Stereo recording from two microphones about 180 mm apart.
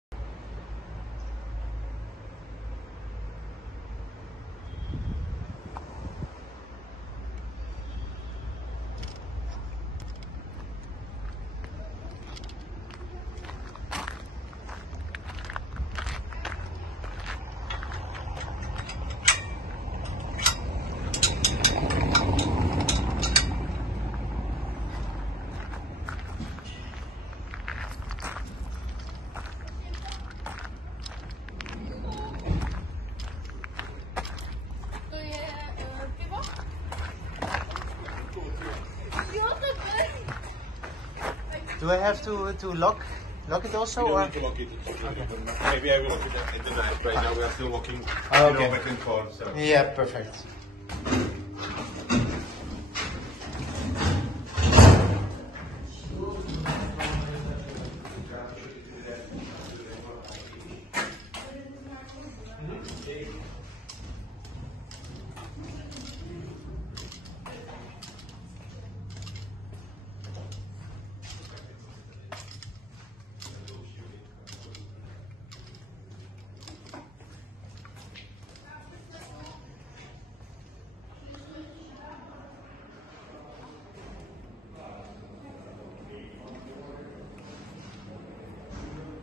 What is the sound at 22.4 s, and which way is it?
Vehicle, 60° right (ahead or behind).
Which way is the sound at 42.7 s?
20° right (ahead or behind).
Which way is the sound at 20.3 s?
60° right (ahead or behind).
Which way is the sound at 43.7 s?
Centre (ahead or behind).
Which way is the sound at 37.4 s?
Centre (ahead or behind).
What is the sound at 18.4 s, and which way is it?
Tick-tock, 55° right (ahead or behind).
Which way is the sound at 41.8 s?
20° right (ahead or behind).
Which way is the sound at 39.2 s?
60° right (ahead or behind).